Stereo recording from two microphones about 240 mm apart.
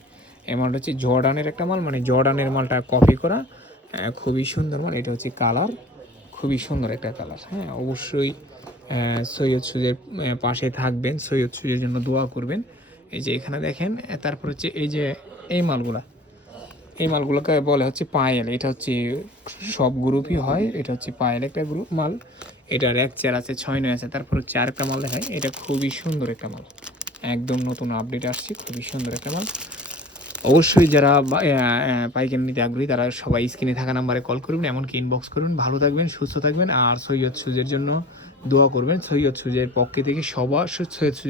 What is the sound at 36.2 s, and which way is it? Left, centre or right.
Speech, left.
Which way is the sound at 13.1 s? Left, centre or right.
Centre.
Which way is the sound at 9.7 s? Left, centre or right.
Centre.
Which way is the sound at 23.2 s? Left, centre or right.
Centre.